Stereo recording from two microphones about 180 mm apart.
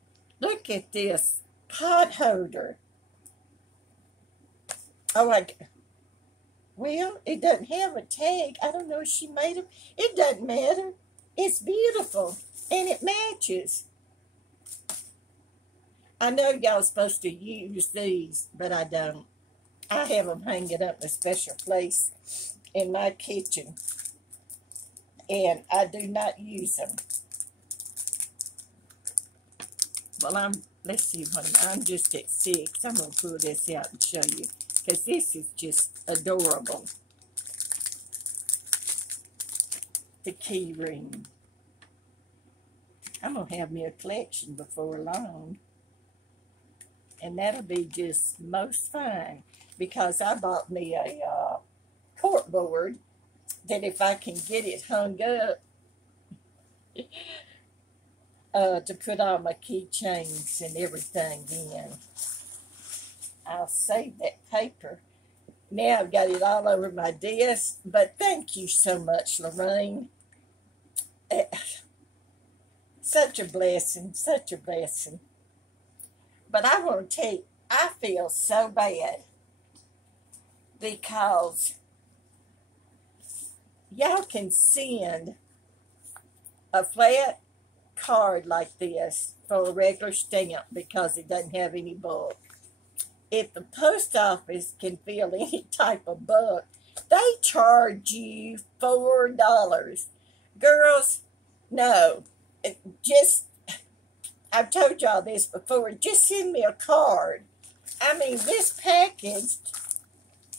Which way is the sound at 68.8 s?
30° left (ahead or behind).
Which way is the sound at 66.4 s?
25° left (ahead or behind).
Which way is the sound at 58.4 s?
30° left (ahead or behind).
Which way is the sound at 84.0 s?
40° left (ahead or behind).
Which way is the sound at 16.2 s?
35° left (ahead or behind).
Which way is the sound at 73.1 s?
25° left (ahead or behind).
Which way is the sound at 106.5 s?
35° left (ahead or behind).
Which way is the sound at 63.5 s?
30° left (ahead or behind).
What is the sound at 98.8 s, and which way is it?
Speech, 35° left (ahead or behind).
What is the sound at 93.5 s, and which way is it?
Speech, 35° left (ahead or behind).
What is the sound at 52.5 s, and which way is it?
A woman's voice, 25° left (ahead or behind).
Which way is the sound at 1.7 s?
35° left (ahead or behind).